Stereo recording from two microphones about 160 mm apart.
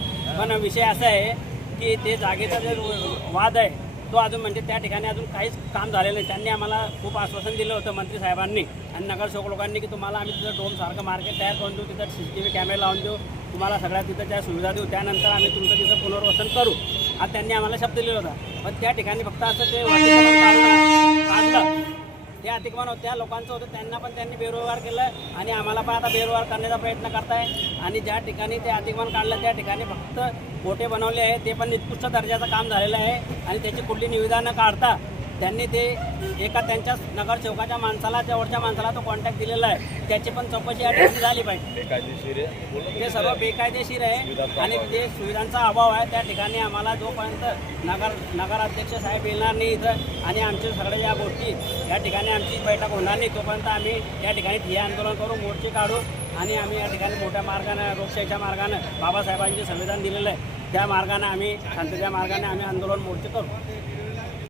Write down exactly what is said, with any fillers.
पण विषय असा आहे की ते जागेचा जो वाद आहे तो अजून म्हणजे त्या ठिकाणी अजून काहीच काम झालेलं नाही. त्यांनी आम्हाला खूप आश्वासन दिलं होतं मंत्री साहेबांनी आणि नगरसेवक लोकांनी की तुम्हाला आम्ही तिथं डोमसारखं मार्केट तयार करून देऊ, तिथं सी सी टी व्ही कॅमेरे लावून देऊ, तुम्हाला सगळ्या तिथं त्या सुविधा देऊ, त्यानंतर आम्ही तुमचं तिथं पुनर्वसन करू आज त्यांनी आम्हाला शब्द दिला होता. पण त्या ठिकाणी फक्त असं ते काढलं ते अतिक्रमण होतं त्या लोकांचं होतं, त्यांना पण त्यांनी बेरोजगार केलं आणि आम्हाला पण आता बेरोजगार करण्याचा प्रयत्न करताय. आणि ज्या ठिकाणी ते अतिक्रमण काढलं त्या ठिकाणी फक्त कोठे बनवले आहे ते पण निकृष्ट दर्जाचं काम झालेलं आहे आणि त्याची कुठली निविदा न काढता त्यांनी ते एका त्यांच्या नगरसेवकाच्या माणसाला जवळच्या माणसाला तो कॉन्टॅक्ट दिलेला आहे, त्याची पण चौकशी या ठिकाणी झाली पाहिजे. बेकायदेशीर आहे ते सर्व बेकायदेशीर आहे आणि ते सुविधांचा अभाव आहे. त्या ठिकाणी आम्हाला जोपर्यंत नगर नगराध्यक्ष साहेब येणार नाही इथं आणि आमच्या सगळ्या ज्या गोष्टी या ठिकाणी आमची बैठक होणार नाही तोपर्यंत आम्ही या ठिकाणी ठिय्या आंदोलन करू, मोर्चे काढू आणि आम्ही या ठिकाणी मोठ्या मार्गानं लोकशाहीच्या मार्गानं बाबासाहेबांचे संविधान दिलेलं आहे त्या मार्गाने आम्ही शांततेच्या मार्गाने आम्ही आंदोलन मोर्चे करू.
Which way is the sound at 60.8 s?
30° left (ahead or behind).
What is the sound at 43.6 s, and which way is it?
Speech, 30° left (ahead or behind).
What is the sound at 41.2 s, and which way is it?
Speech, 30° left (ahead or behind).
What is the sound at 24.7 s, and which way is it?
Speech, 30° left (ahead or behind).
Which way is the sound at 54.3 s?
35° left (ahead or behind).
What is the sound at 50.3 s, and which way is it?
Speech, 30° left (ahead or behind).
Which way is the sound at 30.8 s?
30° left (ahead or behind).